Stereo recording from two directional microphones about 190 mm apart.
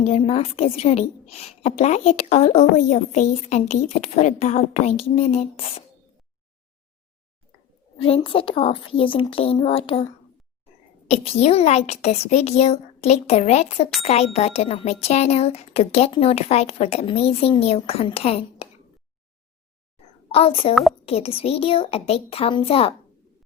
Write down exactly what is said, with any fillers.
Your mask is ready. Apply it all over your face and leave it for about twenty minutes. Rinse it off using plain water. If you liked this video, click the red subscribe button of my channel to get notified for the amazing new content. Also, give this video a big thumbs up.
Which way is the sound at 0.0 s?
30° left (ahead or behind).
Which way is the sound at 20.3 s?
30° left (ahead or behind).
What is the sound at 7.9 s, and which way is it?
A woman's voice, 30° left (ahead or behind).